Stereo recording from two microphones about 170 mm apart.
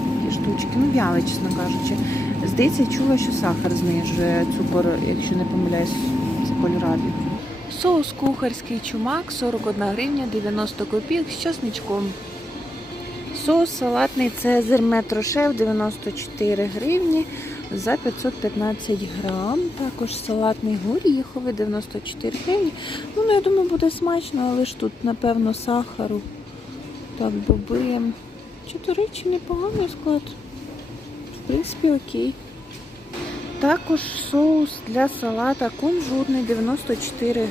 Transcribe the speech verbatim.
Ті штучки, ну в'яли, чесно кажучи. Здається, я чула, що сахар знижує цукор, якщо не помиляюсь, це кольораві. Соус кухарський чумак, сорок одна гривня дев'яносто копійок з часничком. Соус салатний Цезарь Метрошеф дев'яносто чотири гривні за п'ятсот п'ятнадцять грам. Також салатний горіховий дев'яносто чотири гривні. Ну, я думаю, буде смачно, але ж тут, напевно, сахару. Так, боби. Чи, до речі, непоганий склад. В принципі, окей. Також соус для салата кунжутний дев'яносто чотири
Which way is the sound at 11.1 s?
Centre (ahead or behind).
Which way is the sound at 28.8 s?
35° left (ahead or behind).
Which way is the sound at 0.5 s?
15° left (ahead or behind).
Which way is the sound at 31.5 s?
35° left (ahead or behind).